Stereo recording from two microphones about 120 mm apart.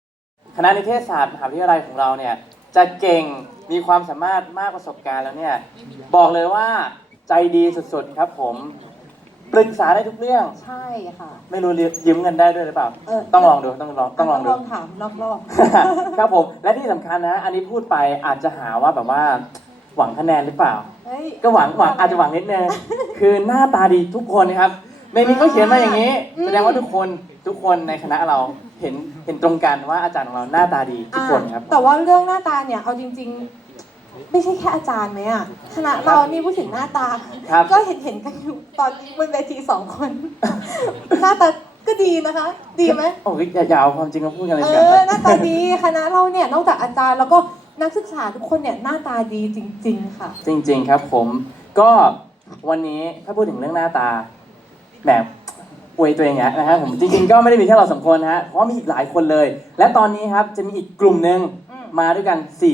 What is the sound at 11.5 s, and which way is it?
A woman's voice, 25° left (ahead or behind).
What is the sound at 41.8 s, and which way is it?
A woman's voice, 25° left (ahead or behind).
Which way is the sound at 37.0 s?
30° left (ahead or behind).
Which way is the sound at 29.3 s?
25° left (ahead or behind).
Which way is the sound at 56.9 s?
30° left (ahead or behind).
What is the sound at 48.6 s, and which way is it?
A woman's voice, 25° left (ahead or behind).